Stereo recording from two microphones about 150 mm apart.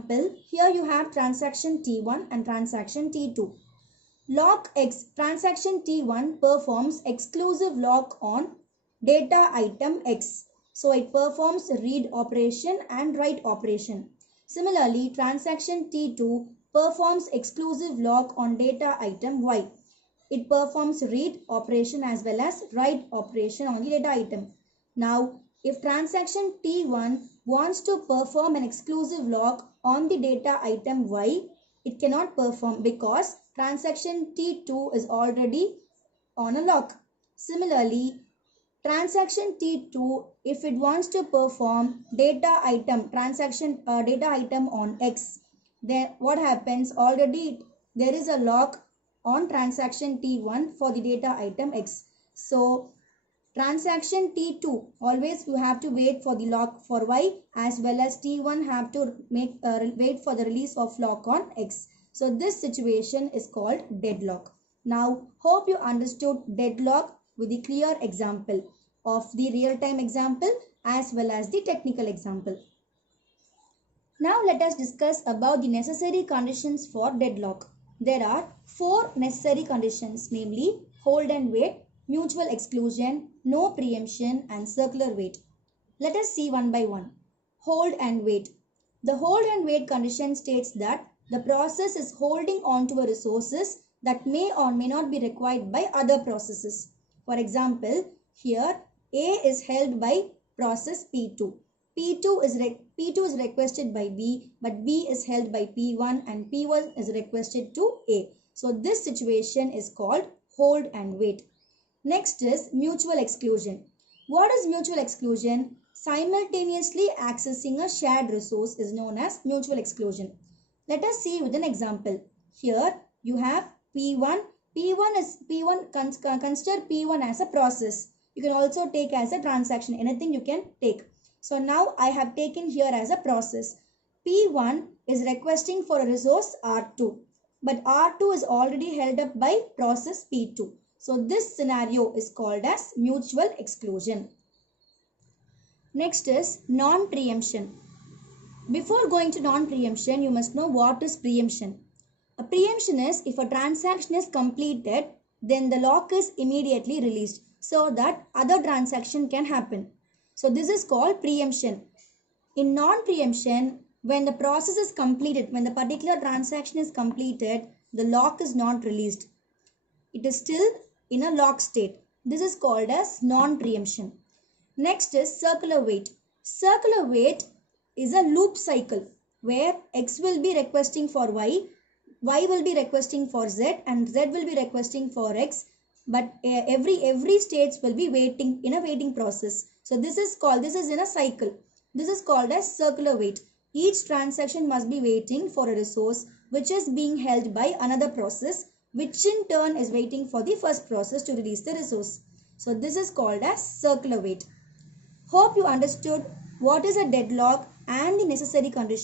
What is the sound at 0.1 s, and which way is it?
A woman's voice, 70° right (ahead or behind).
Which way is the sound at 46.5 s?
65° right (ahead or behind).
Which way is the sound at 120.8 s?
65° right (ahead or behind).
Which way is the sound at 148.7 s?
65° right (ahead or behind).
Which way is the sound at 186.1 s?
65° right (ahead or behind).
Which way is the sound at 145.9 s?
70° right (ahead or behind).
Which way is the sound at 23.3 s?
65° right (ahead or behind).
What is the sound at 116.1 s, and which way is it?
A child's voice, 65° right (ahead or behind).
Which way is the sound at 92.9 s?
65° right (ahead or behind).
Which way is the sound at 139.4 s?
60° right (ahead or behind).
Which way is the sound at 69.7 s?
70° right (ahead or behind).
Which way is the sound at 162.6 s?
70° right (ahead or behind).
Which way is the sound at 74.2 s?
60° right (ahead or behind).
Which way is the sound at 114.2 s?
70° right (ahead or behind).